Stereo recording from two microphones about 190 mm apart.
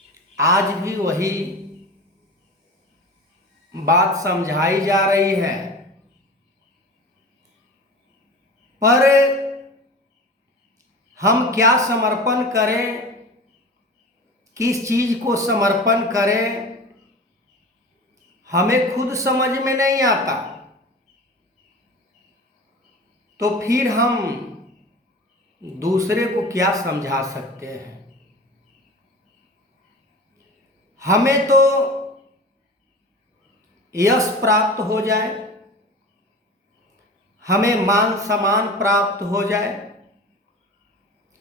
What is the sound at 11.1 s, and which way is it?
A man's voice, 15° right (ahead or behind).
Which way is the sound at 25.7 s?
15° right (ahead or behind).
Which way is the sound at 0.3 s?
15° right (ahead or behind).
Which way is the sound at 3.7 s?
20° right (ahead or behind).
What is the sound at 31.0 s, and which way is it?
Speech, 15° right (ahead or behind).